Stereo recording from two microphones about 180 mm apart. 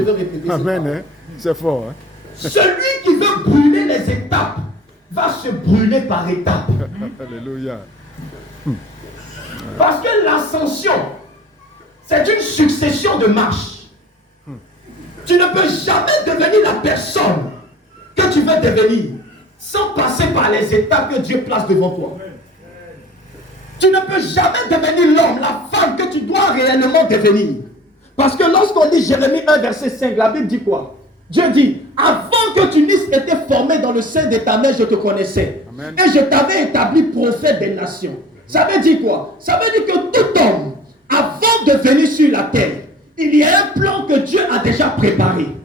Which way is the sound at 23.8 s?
75° left (ahead or behind).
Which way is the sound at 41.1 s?
55° right (ahead or behind).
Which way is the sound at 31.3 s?
25° right (ahead or behind).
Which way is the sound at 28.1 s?
35° left (ahead or behind).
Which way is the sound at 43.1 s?
50° right (ahead or behind).